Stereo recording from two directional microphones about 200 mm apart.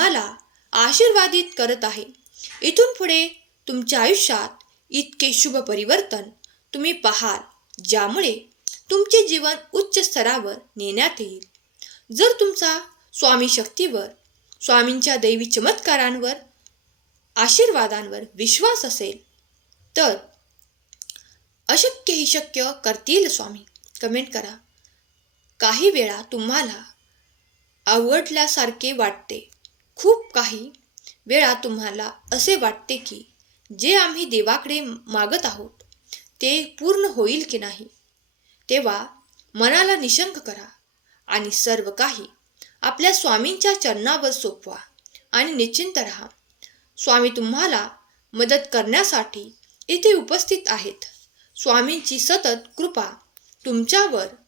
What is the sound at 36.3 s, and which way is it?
A woman's voice, 40° right (ahead or behind).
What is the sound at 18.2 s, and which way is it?
A woman's voice, 40° right (ahead or behind).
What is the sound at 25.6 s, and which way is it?
A woman's voice, 40° right (ahead or behind).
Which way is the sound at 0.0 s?
40° right (ahead or behind).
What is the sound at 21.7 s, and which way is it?
A woman's voice, 40° right (ahead or behind).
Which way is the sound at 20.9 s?
35° right (ahead or behind).